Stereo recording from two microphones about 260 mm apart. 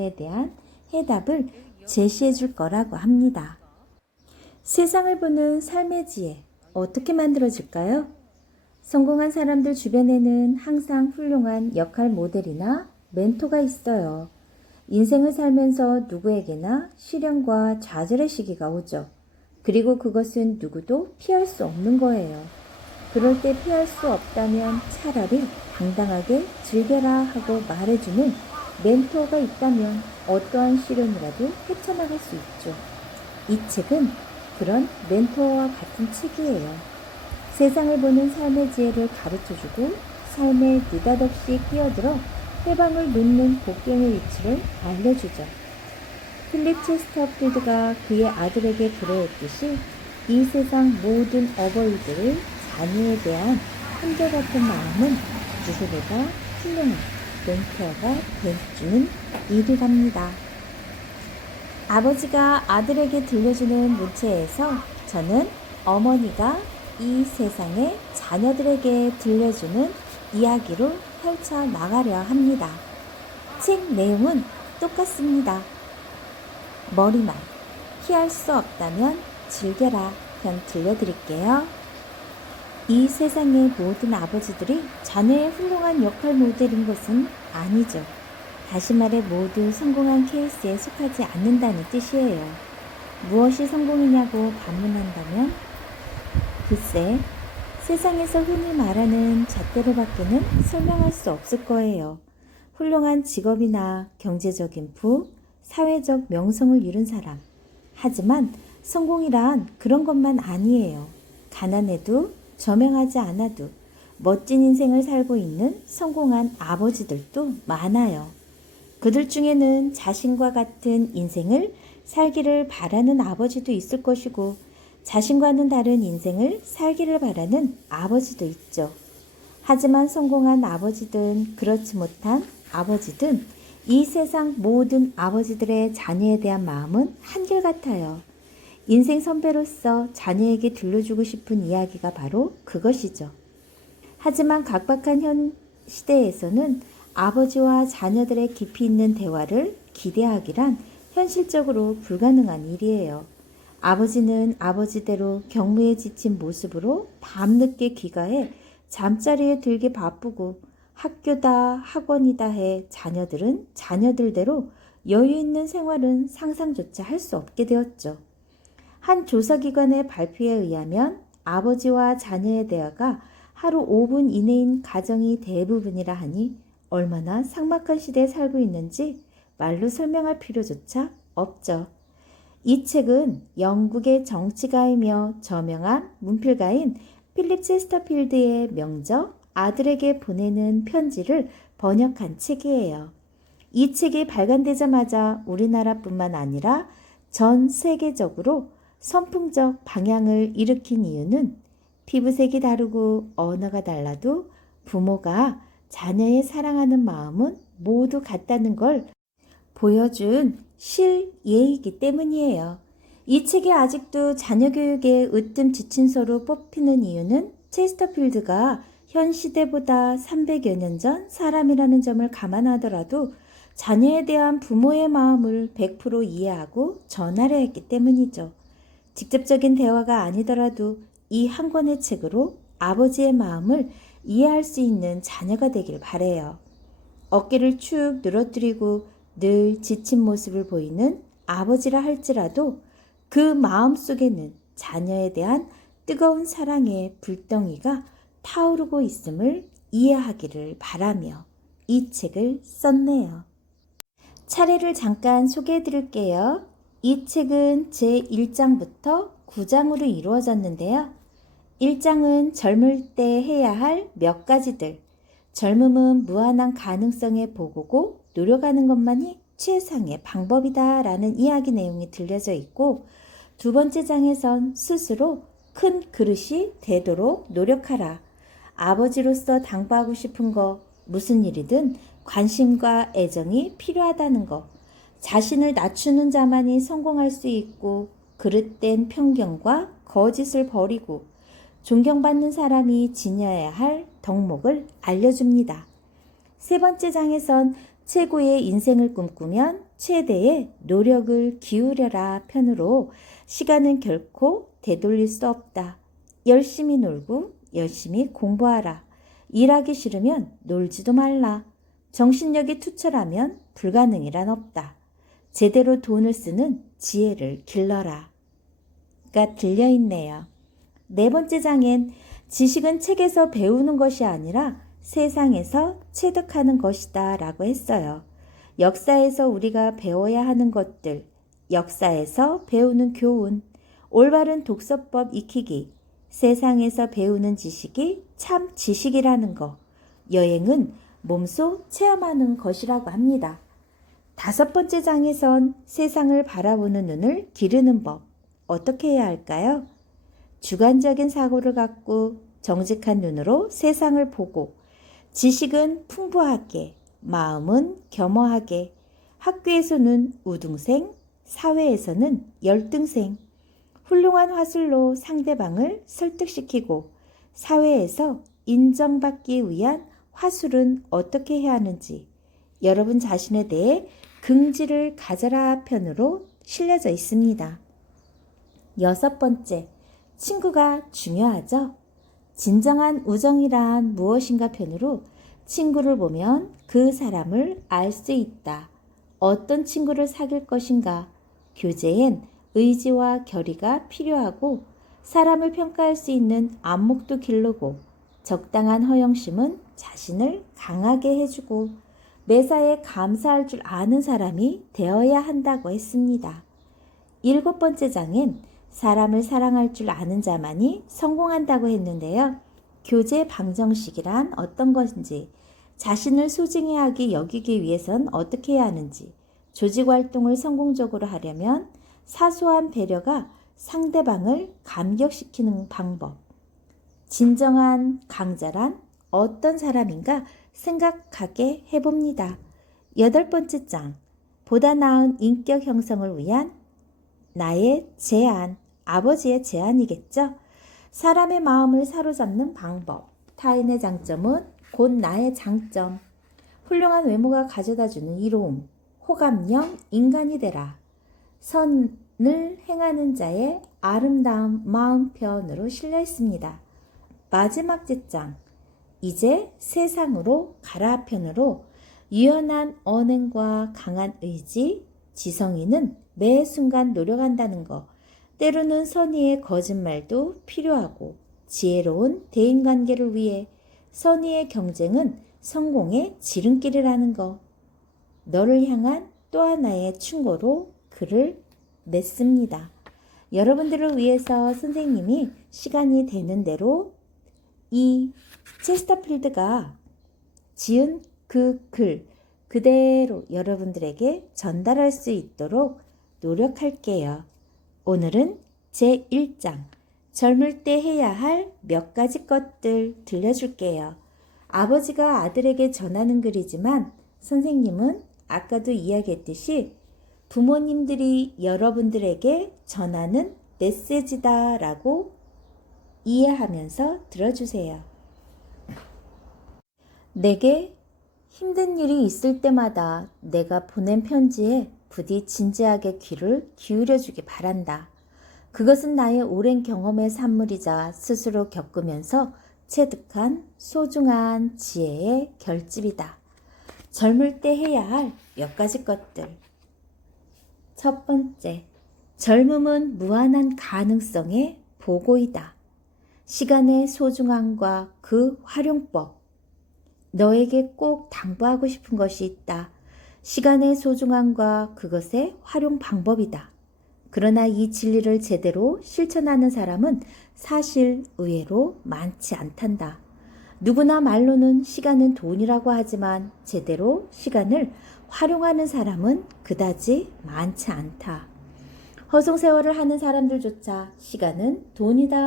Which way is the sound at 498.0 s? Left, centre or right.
Left.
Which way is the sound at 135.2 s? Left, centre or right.
Left.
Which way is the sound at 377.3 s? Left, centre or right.
Left.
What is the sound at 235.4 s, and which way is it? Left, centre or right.
Speech, left.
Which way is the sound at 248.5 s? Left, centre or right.
Left.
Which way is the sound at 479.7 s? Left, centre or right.
Left.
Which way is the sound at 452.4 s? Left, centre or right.
Left.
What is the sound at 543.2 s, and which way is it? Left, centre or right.
Speech, left.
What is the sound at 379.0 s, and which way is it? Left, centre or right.
A woman's voice, left.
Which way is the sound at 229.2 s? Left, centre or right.
Left.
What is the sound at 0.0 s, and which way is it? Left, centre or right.
A woman's voice, centre.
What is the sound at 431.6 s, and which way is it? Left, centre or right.
A woman's voice, left.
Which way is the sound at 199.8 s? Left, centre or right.
Left.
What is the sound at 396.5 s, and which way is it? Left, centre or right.
A woman's voice, left.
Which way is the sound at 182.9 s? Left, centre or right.
Left.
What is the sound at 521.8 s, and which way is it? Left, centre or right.
A woman's voice, left.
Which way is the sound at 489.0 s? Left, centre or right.
Left.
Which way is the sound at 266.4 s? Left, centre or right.
Left.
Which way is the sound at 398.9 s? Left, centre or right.
Left.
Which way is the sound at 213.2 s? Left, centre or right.
Left.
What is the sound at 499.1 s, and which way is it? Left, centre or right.
A woman's voice, centre.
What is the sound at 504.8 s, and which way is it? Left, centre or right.
A woman's voice, left.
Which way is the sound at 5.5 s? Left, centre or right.
Left.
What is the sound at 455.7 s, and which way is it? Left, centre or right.
A woman's voice, left.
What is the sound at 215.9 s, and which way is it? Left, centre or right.
Speech, left.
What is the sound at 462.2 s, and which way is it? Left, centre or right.
Speech, left.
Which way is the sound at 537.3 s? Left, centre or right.
Left.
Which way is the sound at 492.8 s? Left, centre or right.
Left.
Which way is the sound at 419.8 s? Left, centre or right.
Left.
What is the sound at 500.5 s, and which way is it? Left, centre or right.
A woman's voice, left.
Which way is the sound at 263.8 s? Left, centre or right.
Left.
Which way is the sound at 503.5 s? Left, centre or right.
Left.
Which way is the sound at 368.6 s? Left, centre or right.
Left.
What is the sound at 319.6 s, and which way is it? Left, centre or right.
A woman's voice, left.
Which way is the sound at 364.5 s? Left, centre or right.
Left.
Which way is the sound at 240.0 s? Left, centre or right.
Left.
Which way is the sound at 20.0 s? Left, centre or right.
Centre.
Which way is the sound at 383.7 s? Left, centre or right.
Left.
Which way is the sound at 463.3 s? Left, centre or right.
Left.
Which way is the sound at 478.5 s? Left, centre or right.
Left.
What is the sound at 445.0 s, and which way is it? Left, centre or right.
A woman's voice, left.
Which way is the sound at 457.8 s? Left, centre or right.
Left.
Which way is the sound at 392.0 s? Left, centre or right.
Left.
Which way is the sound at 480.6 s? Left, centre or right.
Left.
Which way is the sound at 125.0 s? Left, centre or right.
Left.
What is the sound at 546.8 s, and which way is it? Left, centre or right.
Speech, left.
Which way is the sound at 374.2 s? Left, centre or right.
Left.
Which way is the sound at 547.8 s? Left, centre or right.
Left.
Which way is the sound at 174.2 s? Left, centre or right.
Left.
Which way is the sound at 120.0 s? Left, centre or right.
Left.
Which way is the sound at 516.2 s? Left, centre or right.
Left.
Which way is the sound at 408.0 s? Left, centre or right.
Left.